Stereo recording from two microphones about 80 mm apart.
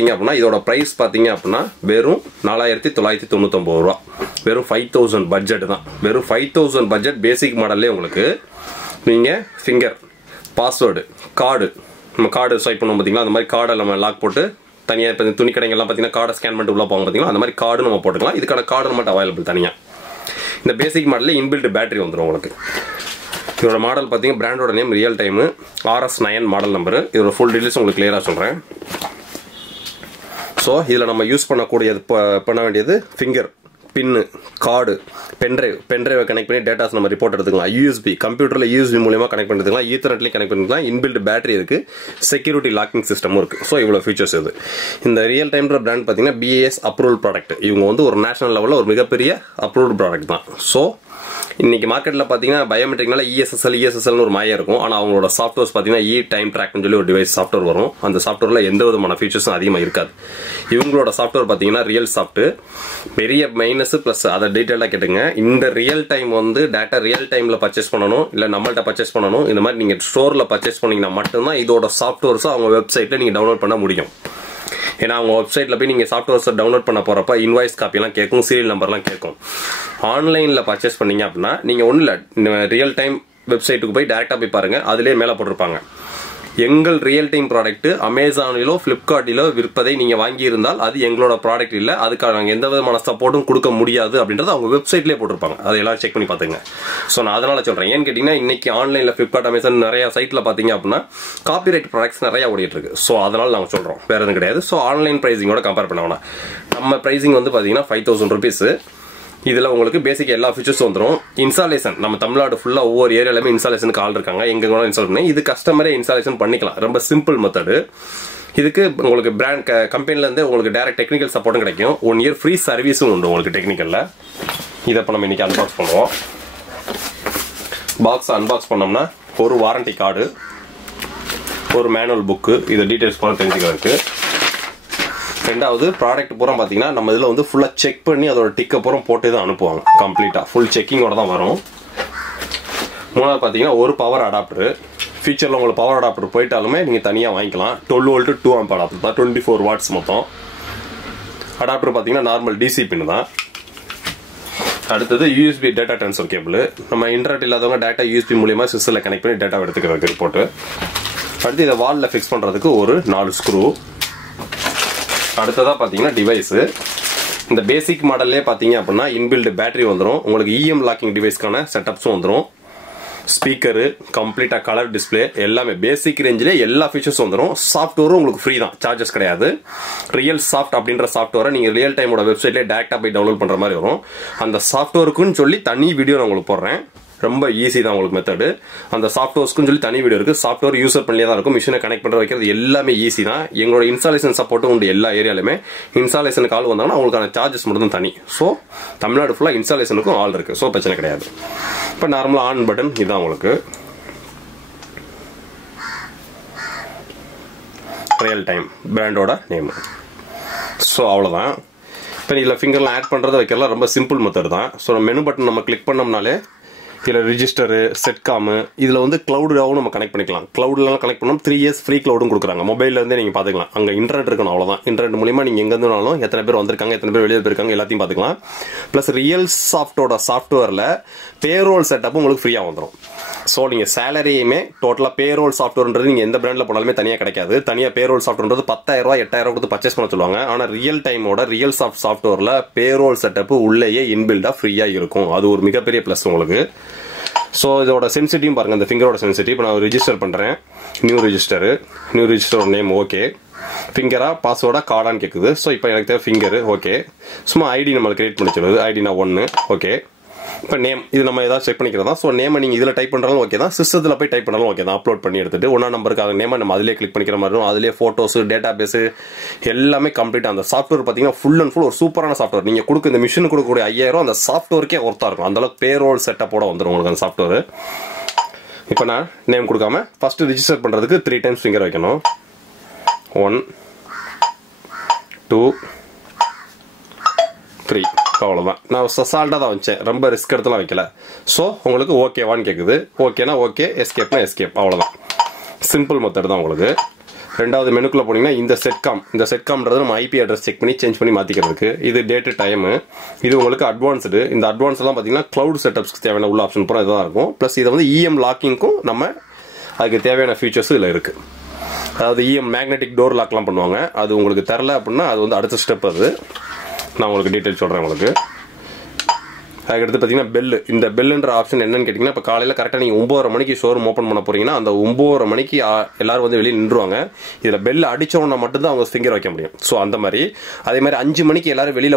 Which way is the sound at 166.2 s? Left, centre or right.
Right.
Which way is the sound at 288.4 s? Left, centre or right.
Right.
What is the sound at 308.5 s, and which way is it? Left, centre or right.
Speech, right.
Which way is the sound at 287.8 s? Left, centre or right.
Right.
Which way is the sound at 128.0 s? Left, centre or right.
Right.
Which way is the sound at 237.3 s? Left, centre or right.
Right.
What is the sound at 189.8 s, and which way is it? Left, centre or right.
Speech, right.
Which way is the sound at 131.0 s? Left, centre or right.
Centre.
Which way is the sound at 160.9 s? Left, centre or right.
Right.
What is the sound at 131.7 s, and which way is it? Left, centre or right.
Speech, right.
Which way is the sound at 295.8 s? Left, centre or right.
Right.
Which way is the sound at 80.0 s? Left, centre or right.
Right.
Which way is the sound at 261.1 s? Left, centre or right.
Right.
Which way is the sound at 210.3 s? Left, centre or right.
Right.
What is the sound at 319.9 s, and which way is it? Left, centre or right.
Speech, right.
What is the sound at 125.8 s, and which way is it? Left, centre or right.
Speech, right.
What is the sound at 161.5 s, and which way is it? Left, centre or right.
Speech, right.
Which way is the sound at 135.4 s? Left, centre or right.
Right.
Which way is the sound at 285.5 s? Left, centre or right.
Right.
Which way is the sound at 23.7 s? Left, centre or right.
Right.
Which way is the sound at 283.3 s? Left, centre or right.
Right.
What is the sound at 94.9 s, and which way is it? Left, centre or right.
Speech, right.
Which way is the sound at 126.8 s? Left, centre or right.
Centre.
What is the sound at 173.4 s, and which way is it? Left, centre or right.
Speech, right.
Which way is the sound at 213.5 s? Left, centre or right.
Right.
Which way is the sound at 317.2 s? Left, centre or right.
Right.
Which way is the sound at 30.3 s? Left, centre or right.
Right.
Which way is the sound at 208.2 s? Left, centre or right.
Right.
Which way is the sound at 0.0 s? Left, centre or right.
Right.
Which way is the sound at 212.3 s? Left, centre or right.
Right.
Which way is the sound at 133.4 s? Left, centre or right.
Centre.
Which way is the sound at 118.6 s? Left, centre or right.
Right.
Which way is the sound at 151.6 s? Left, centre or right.
Right.